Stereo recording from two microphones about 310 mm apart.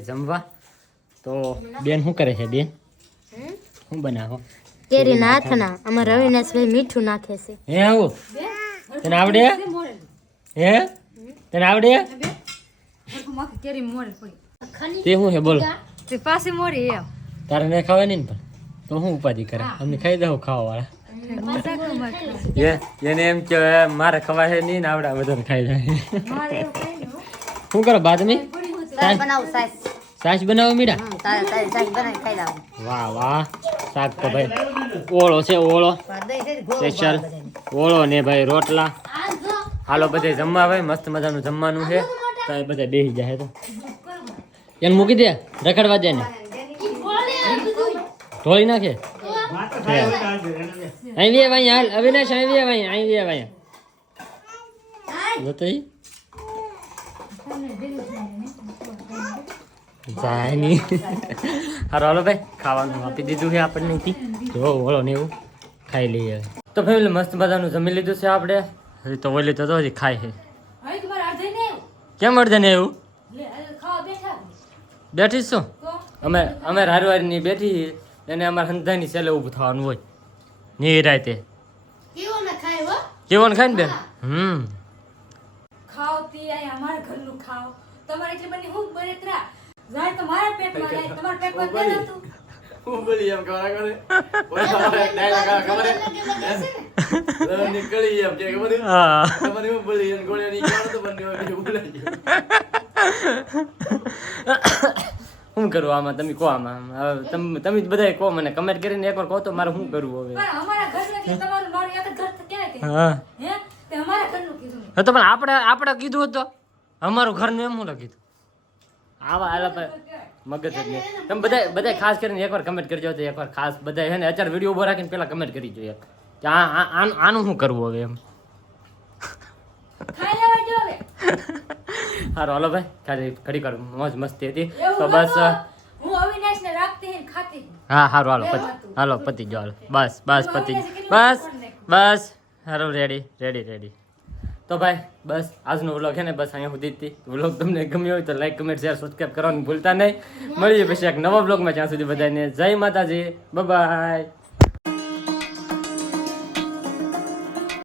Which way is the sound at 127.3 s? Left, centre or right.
Centre.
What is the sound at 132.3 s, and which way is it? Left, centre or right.
Speech, centre.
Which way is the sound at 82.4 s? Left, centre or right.
Centre.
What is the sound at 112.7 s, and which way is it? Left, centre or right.
Speech, centre.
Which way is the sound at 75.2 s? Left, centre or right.
Centre.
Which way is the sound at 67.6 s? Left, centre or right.
Centre.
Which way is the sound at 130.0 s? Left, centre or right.
Centre.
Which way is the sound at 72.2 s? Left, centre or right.
Centre.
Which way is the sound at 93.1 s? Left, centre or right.
Centre.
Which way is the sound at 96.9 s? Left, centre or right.
Centre.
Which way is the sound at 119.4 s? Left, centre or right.
Centre.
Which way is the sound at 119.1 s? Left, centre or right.
Right.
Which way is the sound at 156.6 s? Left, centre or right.
Centre.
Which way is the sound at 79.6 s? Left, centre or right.
Right.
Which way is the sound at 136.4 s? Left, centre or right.
Centre.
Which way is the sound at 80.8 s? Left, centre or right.
Centre.